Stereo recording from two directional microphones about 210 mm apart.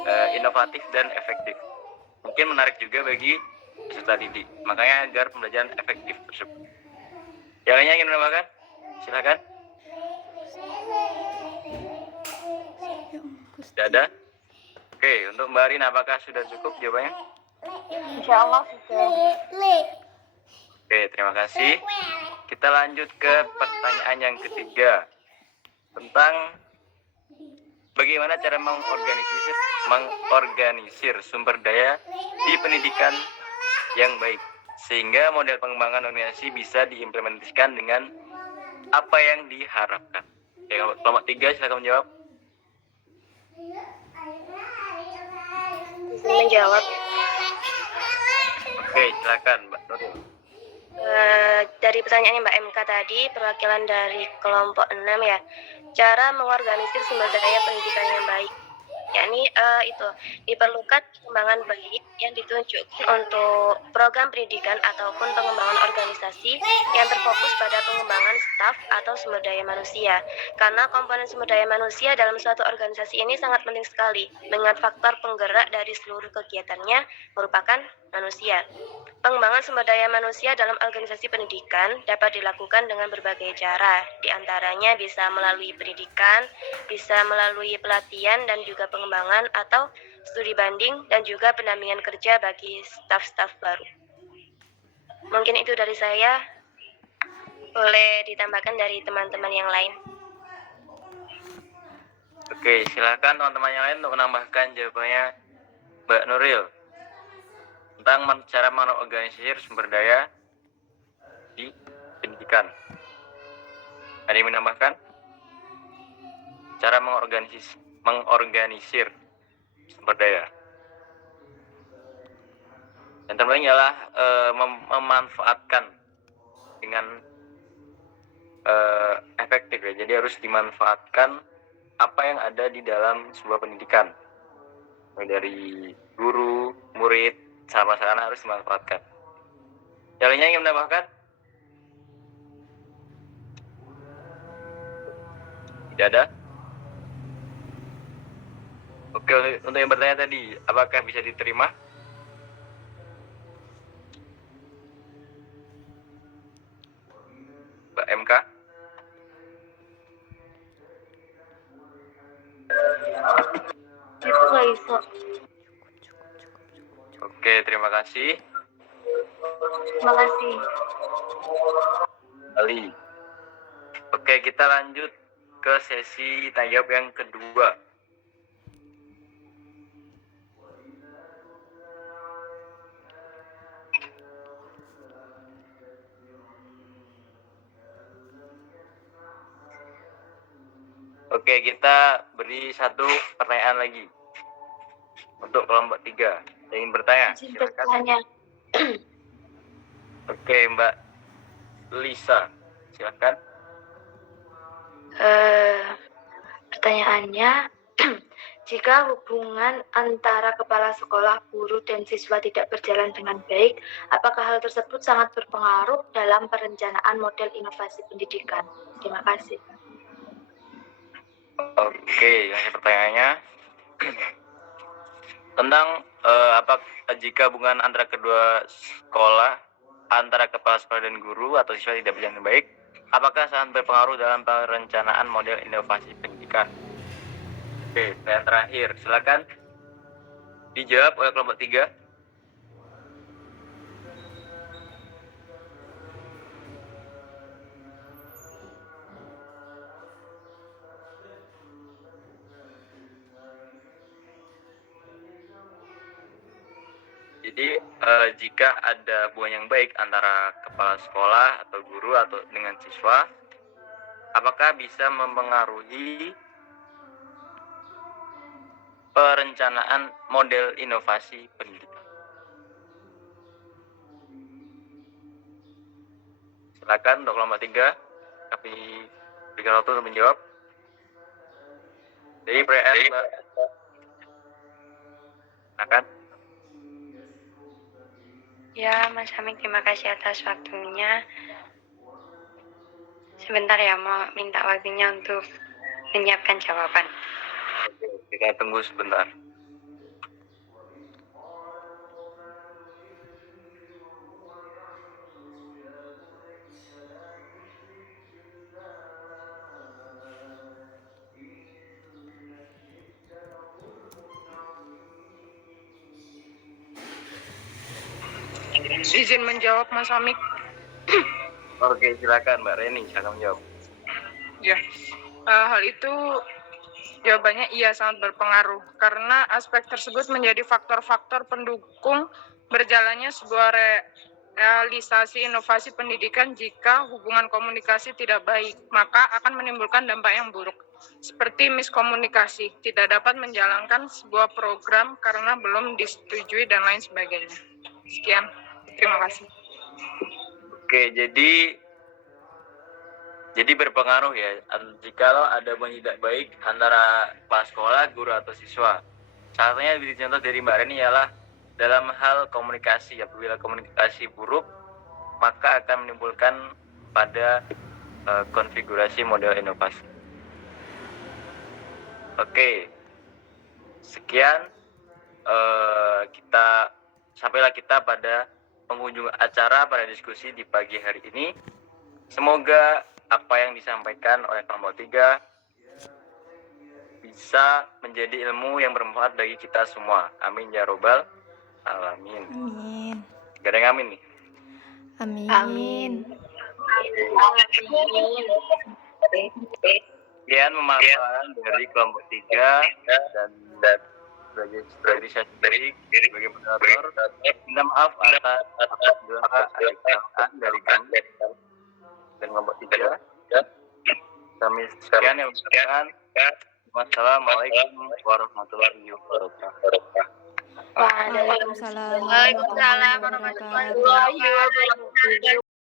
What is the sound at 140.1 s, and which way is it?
A man's voice, 50° left (ahead or behind).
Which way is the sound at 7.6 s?
50° left (ahead or behind).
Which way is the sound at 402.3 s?
50° left (ahead or behind).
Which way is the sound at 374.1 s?
50° left (ahead or behind).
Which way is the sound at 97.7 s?
50° left (ahead or behind).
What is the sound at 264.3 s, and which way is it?
Speech, 50° left (ahead or behind).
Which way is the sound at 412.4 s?
50° left (ahead or behind).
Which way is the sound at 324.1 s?
45° left (ahead or behind).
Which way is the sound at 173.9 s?
50° left (ahead or behind).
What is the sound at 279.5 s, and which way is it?
Speech, 50° left (ahead or behind).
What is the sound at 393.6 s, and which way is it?
A man's voice, 50° left (ahead or behind).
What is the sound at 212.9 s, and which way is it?
A woman's voice, 50° left (ahead or behind).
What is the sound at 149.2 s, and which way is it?
A man's voice, 50° left (ahead or behind).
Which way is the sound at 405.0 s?
55° left (ahead or behind).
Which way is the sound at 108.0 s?
50° left (ahead or behind).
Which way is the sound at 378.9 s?
50° left (ahead or behind).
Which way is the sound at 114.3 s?
50° left (ahead or behind).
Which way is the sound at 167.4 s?
50° left (ahead or behind).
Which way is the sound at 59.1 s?
50° left (ahead or behind).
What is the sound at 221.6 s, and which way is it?
A woman's voice, 50° left (ahead or behind).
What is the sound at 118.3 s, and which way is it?
A man's voice, 50° left (ahead or behind).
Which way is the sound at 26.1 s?
50° left (ahead or behind).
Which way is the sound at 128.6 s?
50° left (ahead or behind).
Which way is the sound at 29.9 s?
45° left (ahead or behind).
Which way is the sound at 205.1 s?
50° left (ahead or behind).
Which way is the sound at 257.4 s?
50° left (ahead or behind).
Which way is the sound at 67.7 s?
50° left (ahead or behind).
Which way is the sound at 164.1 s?
50° left (ahead or behind).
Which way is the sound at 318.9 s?
50° left (ahead or behind).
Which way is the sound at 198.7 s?
50° left (ahead or behind).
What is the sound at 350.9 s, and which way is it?
A woman's voice, 50° left (ahead or behind).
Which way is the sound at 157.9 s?
50° left (ahead or behind).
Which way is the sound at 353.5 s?
50° left (ahead or behind).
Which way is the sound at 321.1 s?
50° left (ahead or behind).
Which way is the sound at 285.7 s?
50° left (ahead or behind).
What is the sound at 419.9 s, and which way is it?
Music, 50° left (ahead or behind).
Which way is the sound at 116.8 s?
50° left (ahead or behind).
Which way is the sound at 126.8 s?
50° left (ahead or behind).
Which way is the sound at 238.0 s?
50° left (ahead or behind).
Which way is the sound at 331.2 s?
50° left (ahead or behind).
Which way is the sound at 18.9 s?
20° right (ahead or behind).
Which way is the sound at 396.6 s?
50° left (ahead or behind).